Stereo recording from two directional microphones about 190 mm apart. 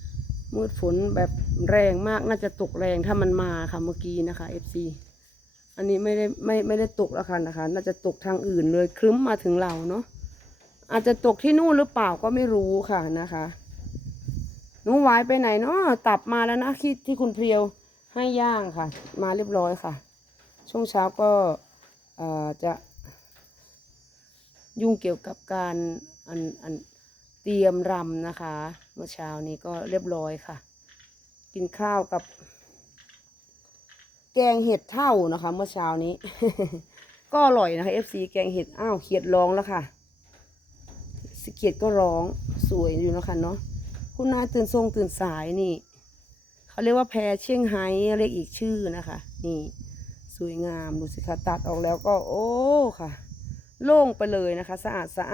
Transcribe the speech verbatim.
มืดฝนแบบแรงมากน่าจะตกแรงถ้ามันมาค่ะเมื่อกี้นะคะ เอฟ ซี อันนี้ไม่ได้ไม่ไม่ได้ตกแล้วค่ะนะคะน่าจะตกทางอื่นเลยครึ้มมาถึงเราเนาะอาจจะตกที่นู่นหรือเปล่าก็ไม่รู้ค่ะนะคะหนูไว้ไปไหนเนาะตับมาแล้วนะที่ที่คุณเพรียวให้ย่างค่ะมาเรียบร้อยค่ะช่วงเช้าก็จะยุ่งเกี่ยวกับการอันอันเตรียมรำนะคะเมื่อเช้านี้ก็เรียบร้อยค่ะกินข้าวกับแกงเห็ดเท่านะคะเมื่อเช้านี้ ก็อร่อยนะคะ เอฟ ซี แกงเห็ดอ้าวเขียดร้องแล้วค่ะสเขียดก็ร้องสวยอยู่นะคะเนาะคุณนายตื่นทรงตื่นสายนี่เขาเรียกว่าแพรเชียงไฮ้เรียกอีกชื่อนะคะนี่สวยงามดูสิคะตัดออกแล้วก็โอ้ค่ะโล่งไปเลยนะคะสะอาดสะอาด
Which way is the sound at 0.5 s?
15° left (ahead or behind).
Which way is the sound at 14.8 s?
15° left (ahead or behind).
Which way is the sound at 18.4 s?
25° left (ahead or behind).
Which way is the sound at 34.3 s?
20° left (ahead or behind).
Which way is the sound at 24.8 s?
5° left (ahead or behind).